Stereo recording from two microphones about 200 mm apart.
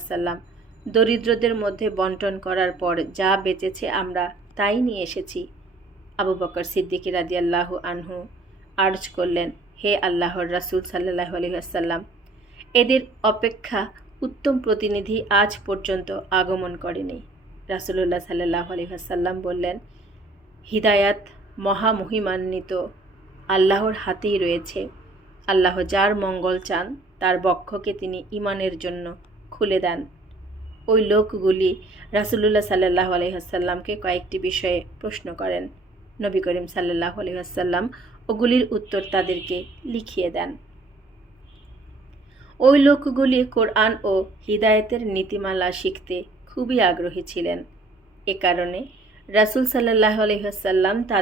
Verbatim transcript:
সাল্লাম দরিদ্রদের মধ্যে বন্টন করার পর যা বেঁচেছে আমরা তাই নিয়ে এসেছি। আবু বকর সিদ্দিক রাদিয়াল্লাহু আনহু আর্জ করলেন, হে আল্লাহর রাসূল সাল্লাল্লাহু আলাইহি ওয়াসাল্লাম, এদের অপেক্ষা উত্তম প্রতিনিধি আজ পর্যন্ত আগমন করেনি। রাসূলুল্লাহ সাল্লাল্লাহু আলাইহি ওয়াসাল্লাম বললেন, হিদায়াত মহামহিমান্বিত আল্লাহর হাতেই রয়েছে। আল্লাহ যার মঙ্গল চান তার বক্ষকে তিনি ঈমানের জন্য খুলে দেন। ওই লোকগুলি রাসূলুল্লাহ সাল্লাল্লাহু আলাইহি ওয়াসাল্লামকে কয়েকটি বিষয়ে প্রশ্ন করেন। নবী করিম সাল্লাল্লাহু আলাইহি ওয়াসাল্লাম ওগুলির উত্তর তাদেরকে লিখিয়ে দেন। ওই লোকগুলি কোরআন ও হিদায়াতের নীতিমালা শিখতে খুবই আগ্রহী ছিলেন। এ কারণে রাসূল সাল্লাল্লাহু আলাইহি ওয়াসাল্লাম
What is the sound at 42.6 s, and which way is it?
A woman's voice, 5° right (ahead or behind).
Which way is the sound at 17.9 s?
Centre (ahead or behind).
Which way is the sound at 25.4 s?
Centre (ahead or behind).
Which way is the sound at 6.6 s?
35° left (ahead or behind).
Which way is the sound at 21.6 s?
Centre (ahead or behind).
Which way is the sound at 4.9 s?
35° left (ahead or behind).